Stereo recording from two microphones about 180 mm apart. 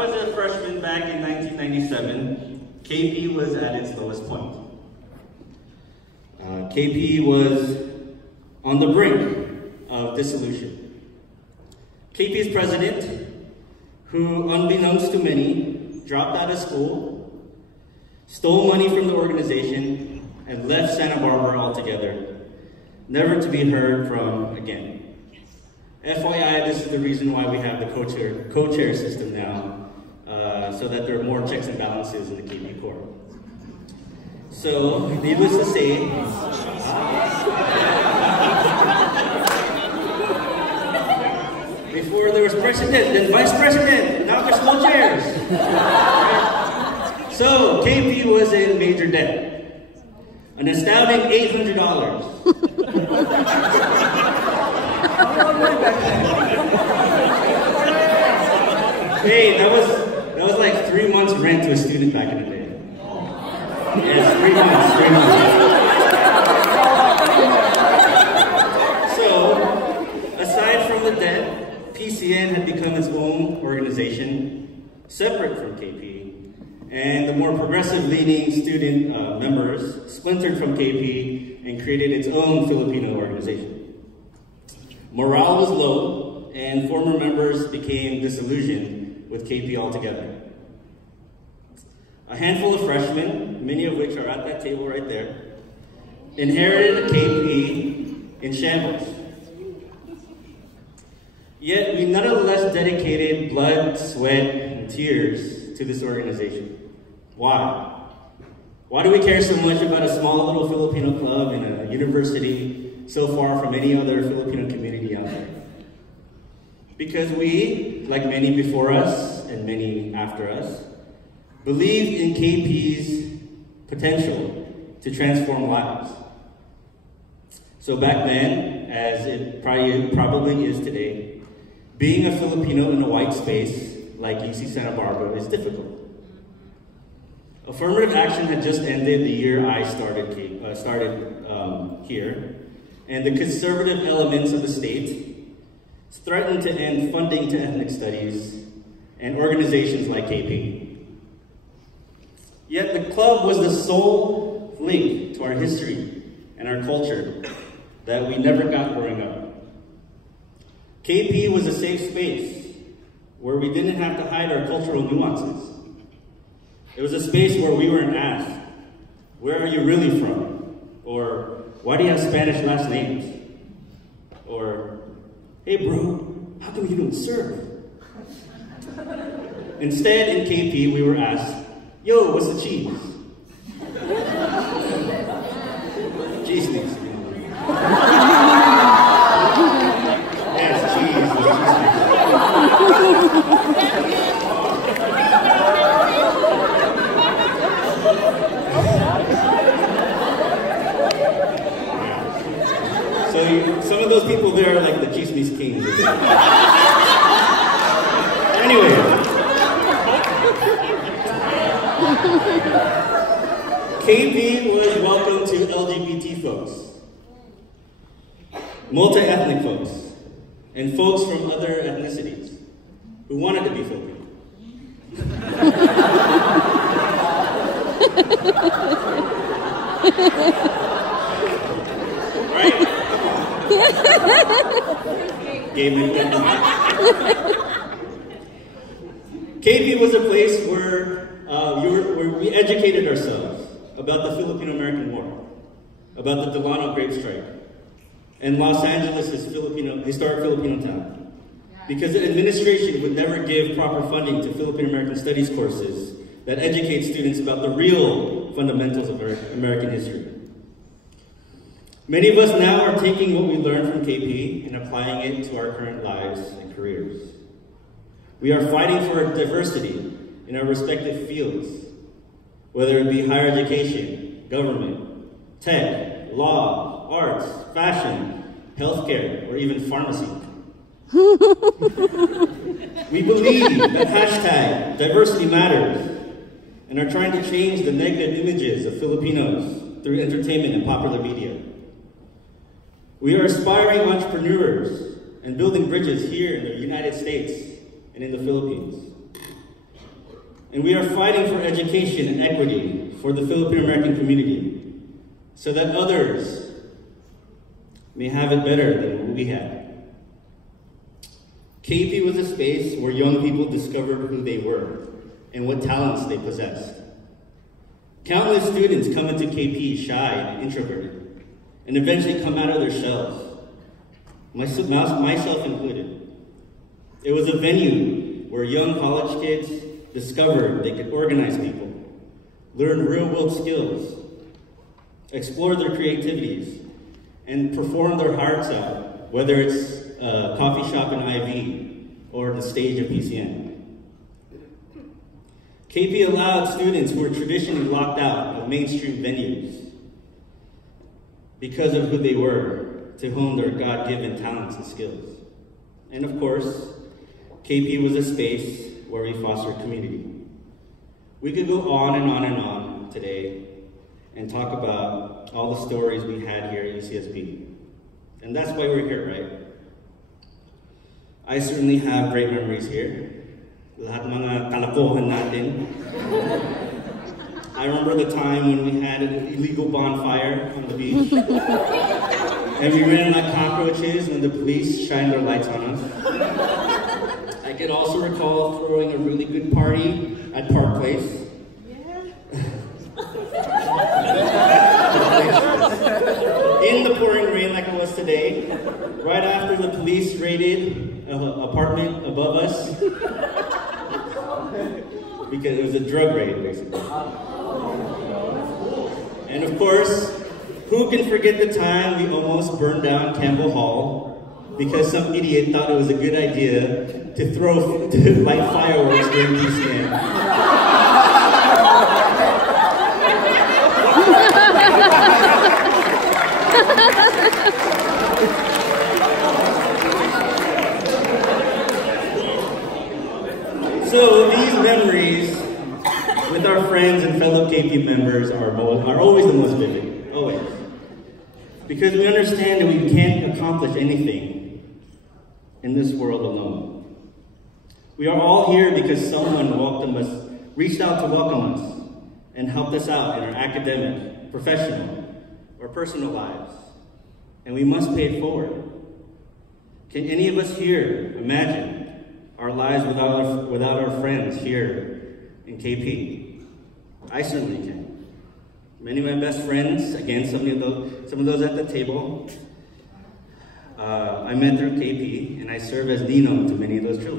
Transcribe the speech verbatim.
As a freshman back in nineteen ninety-seven, K P was at its lowest point. Uh, K P was on the brink of dissolution. K P's president, who unbeknownst to many, dropped out of school, stole money from the organization, and left Santa Barbara altogether, never to be heard from again. F Y I, this is the reason why we have the co-chair, co-chair system now, uh, so that there are more checks and balances in the K P Corps. So, needless to say, before there was president, then vice president, now there's no chairs. Right? So, K P was in major debt. An astounding eight hundred dollars. Hey, that was that was like three months rent to a student back in the day. Yes, three months, three months. So, aside from the debt, P C N had become its own organization, separate from K P, and the more progressive-leaning student uh, members splintered from K P and created its own Filipino organization. Morale was low, and former members became disillusioned with K P altogether. A handful of freshmen, many of which are at that table right there, inherited K P in shambles. Yet we nonetheless dedicated blood, sweat, and tears to this organization. Why? Why do we care so much about a small little Filipino club in a university so far from any other Filipino community out there? Because we, like many before us and many after us, believed in K P's potential to transform lives. So back then, as it probably is today, being a Filipino in a white space like U C Santa Barbara is difficult. Affirmative action had just ended the year I started, uh, started um, here, and the conservative elements of the state threatened to end funding to ethnic studies and organizations like K P. Yet the club was the sole link to our history and our culture that we never got growing up. K P was a safe space where we didn't have to hide our cultural nuances. It was a space where we weren't asked, where are you really from? Or, why do you have Spanish last names? Or, hey bro, how come you don't serve? Instead, in K P, we were asked, yo, what's the cheese? Cheese mix. Yes, cheese. So you, some of those people there are like the cheese mix kings. Anyway. K P was welcome to L G B T folks, multi-ethnic folks, and folks from other ethnicities who wanted to be Filipino. Right? Gay men. K P was a place where Uh, you were, where we educated ourselves about the Filipino-American War, about the Delano Grape Strike, And Los Angeles is Filipino, historic Filipino town. Because the administration would never give proper funding to Philippine American Studies courses that educate students about the real fundamentals of American history. Many of us now are taking what we learned from K P and applying it to our current lives and careers. We are fighting for diversity in our respective fields, whether it be higher education, government, tech, law, arts, fashion, healthcare, or even pharmacy. We believe that hashtag diversity matters and are trying to change the negative images of Filipinos through entertainment and popular media. We are aspiring entrepreneurs and building bridges here in the United States and in the Philippines. And we are fighting for education and equity for the Philippine American community so that others may have it better than what we had. K P was a space where young people discovered who they were and what talents they possessed. Countless students come into K P shy and introverted and eventually come out of their shells, myself included. It was a venue where young college kids discovered they could organize people, learn real-world skills, explore their creativities, and perform their hearts out, whether it's a coffee shop in I V or the stage of P C N. K P allowed students who were traditionally locked out of mainstream venues because of who they were to hone their God-given talents and skills. And of course, K P was a space where we fostered community. We could go on and on and on today and talk about all the stories we had here at U C S B. And that's why we're here, right? I certainly have great memories here. Lahat mga kalokohan natin. I remember the time when we had an illegal bonfire on the beach. And we ran like cockroaches when the police shined their lights on us. I could also recall throwing a really good party at Park Place. In the pouring rain like it was today, right after the police raided an apartment above us. Because it was a drug raid, basically. And of course, who can forget the time we almost burned down Campbell Hall because some idiot thought it was a good idea to throw, to light fireworks during P C N. So these memories with our friends and fellow K P members are, are always the most vivid, always. Because we understand that we can't accomplish anything in this world alone. We are all here because someone welcomed us, reached out to welcome us and helped us out in our academic, professional, or personal lives. And we must pay it forward. Can any of us here imagine our lives without our, without our friends here in K P? I certainly can. Many of my best friends, again, some of those, some of those at the table, uh, I met through K P, and I serve as dean to many of those children.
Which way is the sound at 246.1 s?
45° left (ahead or behind).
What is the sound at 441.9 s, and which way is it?
A man's voice, 50° left (ahead or behind).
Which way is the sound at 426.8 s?
10° left (ahead or behind).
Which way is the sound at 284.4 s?
50° left (ahead or behind).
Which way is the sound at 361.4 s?
45° left (ahead or behind).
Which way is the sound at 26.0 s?
55° left (ahead or behind).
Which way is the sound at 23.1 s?
60° left (ahead or behind).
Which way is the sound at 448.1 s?
50° left (ahead or behind).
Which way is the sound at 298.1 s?
50° left (ahead or behind).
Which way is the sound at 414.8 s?
45° left (ahead or behind).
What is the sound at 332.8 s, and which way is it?
A man's voice, 45° left (ahead or behind).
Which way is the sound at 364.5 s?
50° left (ahead or behind).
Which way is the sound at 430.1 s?
35° right (ahead or behind).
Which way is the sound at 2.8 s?
5° left (ahead or behind).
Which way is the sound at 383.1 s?
50° left (ahead or behind).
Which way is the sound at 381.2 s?
50° right (ahead or behind).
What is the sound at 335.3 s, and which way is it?
A man's voice, 50° left (ahead or behind).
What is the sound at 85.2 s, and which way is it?
A man's voice, 55° left (ahead or behind).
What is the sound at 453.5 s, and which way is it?
A man's voice, 50° left (ahead or behind).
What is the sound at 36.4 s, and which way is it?
Speech, 40° right (ahead or behind).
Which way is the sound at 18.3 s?
55° left (ahead or behind).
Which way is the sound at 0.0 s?
10° right (ahead or behind).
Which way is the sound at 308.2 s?
50° left (ahead or behind).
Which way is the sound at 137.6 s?
55° left (ahead or behind).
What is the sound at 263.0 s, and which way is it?
A man's voice, 50° left (ahead or behind).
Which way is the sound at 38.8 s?
50° right (ahead or behind).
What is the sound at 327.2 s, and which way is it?
A man's voice, 50° left (ahead or behind).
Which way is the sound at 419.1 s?
45° right (ahead or behind).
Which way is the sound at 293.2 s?
50° left (ahead or behind).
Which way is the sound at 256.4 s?
50° left (ahead or behind).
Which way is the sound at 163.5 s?
45° left (ahead or behind).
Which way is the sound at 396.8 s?
50° left (ahead or behind).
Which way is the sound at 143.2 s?
55° left (ahead or behind).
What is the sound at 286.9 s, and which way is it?
A man's voice, 50° left (ahead or behind).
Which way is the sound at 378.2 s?
50° left (ahead or behind).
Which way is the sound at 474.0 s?
55° left (ahead or behind).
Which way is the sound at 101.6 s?
55° left (ahead or behind).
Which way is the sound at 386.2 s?
45° right (ahead or behind).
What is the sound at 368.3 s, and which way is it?
A man's voice, 50° left (ahead or behind).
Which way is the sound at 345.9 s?
50° left (ahead or behind).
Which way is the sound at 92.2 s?
55° left (ahead or behind).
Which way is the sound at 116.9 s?
55° left (ahead or behind).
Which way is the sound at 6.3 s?
60° left (ahead or behind).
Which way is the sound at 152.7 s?
55° left (ahead or behind).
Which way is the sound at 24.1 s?
55° left (ahead or behind).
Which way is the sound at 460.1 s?
50° left (ahead or behind).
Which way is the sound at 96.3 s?
55° left (ahead or behind).